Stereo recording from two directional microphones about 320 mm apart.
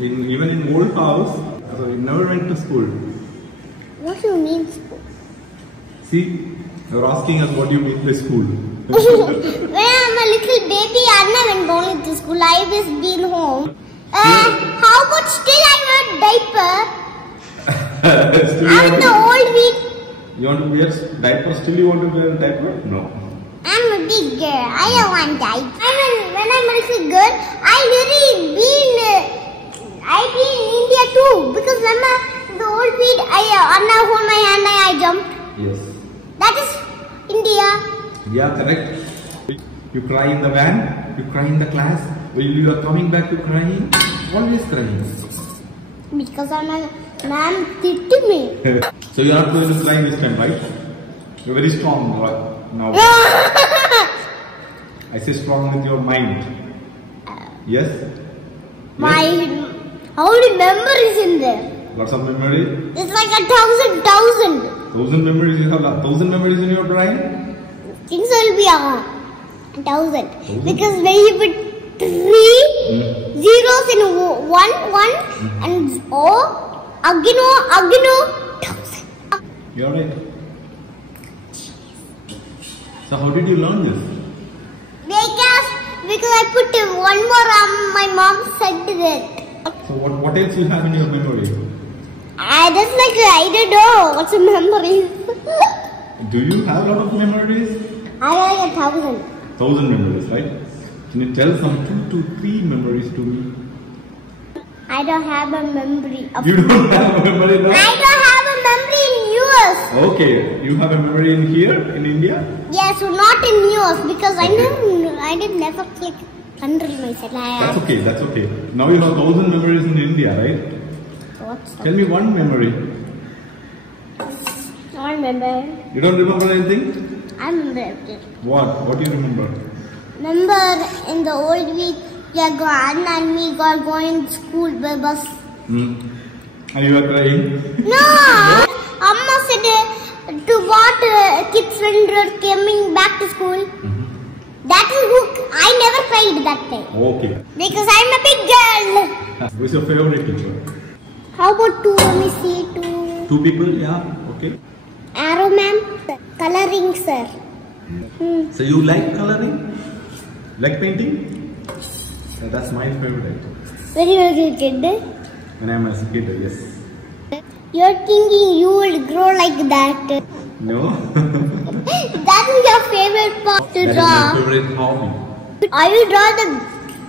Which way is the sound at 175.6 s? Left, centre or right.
Centre.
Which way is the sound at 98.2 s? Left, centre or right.
Centre.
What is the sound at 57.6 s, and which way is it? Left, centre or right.
A man's voice, right.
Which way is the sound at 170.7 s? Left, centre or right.
Centre.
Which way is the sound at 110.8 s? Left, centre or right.
Right.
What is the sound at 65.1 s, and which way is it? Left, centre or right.
A man's voice, right.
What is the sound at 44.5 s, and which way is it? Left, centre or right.
A man's voice, centre.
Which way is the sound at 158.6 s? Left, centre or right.
Centre.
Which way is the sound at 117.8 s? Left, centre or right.
Right.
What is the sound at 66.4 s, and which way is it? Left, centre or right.
A man's voice, right.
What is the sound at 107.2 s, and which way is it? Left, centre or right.
A man's voice, right.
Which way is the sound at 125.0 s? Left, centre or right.
Centre.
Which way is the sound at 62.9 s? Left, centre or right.
Centre.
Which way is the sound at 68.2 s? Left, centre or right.
Centre.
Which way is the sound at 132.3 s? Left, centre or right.
Centre.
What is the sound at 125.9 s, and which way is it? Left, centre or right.
A man's voice, right.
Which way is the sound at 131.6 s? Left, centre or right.
Centre.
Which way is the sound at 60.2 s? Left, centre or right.
Centre.